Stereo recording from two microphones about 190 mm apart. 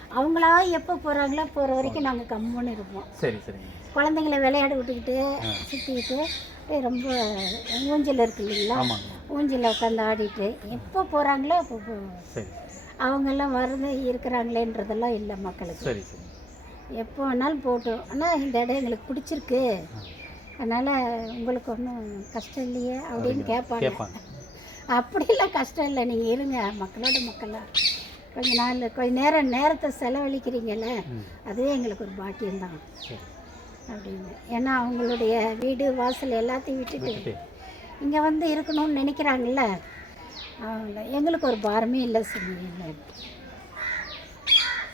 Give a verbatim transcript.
அவங்களா எப்போ போகிறாங்களோ போகிற வரைக்கும் நாங்கள் கம்முன்னு இருப்போம். சரி சரி. குழந்தைங்கள விளையாட விட்டுக்கிட்டு சுற்றிக்கிட்டு ரொம்ப ஊஞ்சல் இருக்கு இல்லைங்களா, ஊஞ்சலில் உட்காந்து ஆடிட்டு எப்போ போகிறாங்களோ அப்போ போவோம். அவங்கெல்லாம் வருது இருக்கிறாங்களேன்றதெல்லாம் இல்லை மக்களுக்கு. சரி சரி. எப்போ வேணாலும் போட்டோம். ஆனால் இந்த இடம் எங்களுக்கு பிடிச்சிருக்கு, அதனால் உங்களுக்கு ஒன்றும் கஷ்டம் இல்லையே அப்படின்னு கேட்பாங்க. அப்படிலாம் கஷ்டம் இல்லை, நீங்கள் இருங்க மக்களோட மக்களாக கொஞ்ச நாள் கொஞ்சம் நேரம் நேரத்தை செலவழிக்கிறீங்கல்ல, அதுவே எங்களுக்கு ஒரு பாக்கியம்தான் அப்படின்னு. ஏன்னா அவங்களுடைய வீடு வாசல் எல்லாத்தையும் விட்டுட்டு இங்கே வந்து இருக்கணும்னு நினைக்கிறாங்கல்ல, எங்களுக்கு ஒரு பாரமே இல்லை சொல்லி.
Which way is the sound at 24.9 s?
20° left (ahead or behind).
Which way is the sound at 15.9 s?
Centre (ahead or behind).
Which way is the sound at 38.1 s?
15° left (ahead or behind).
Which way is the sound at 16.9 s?
15° left (ahead or behind).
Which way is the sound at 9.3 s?
15° left (ahead or behind).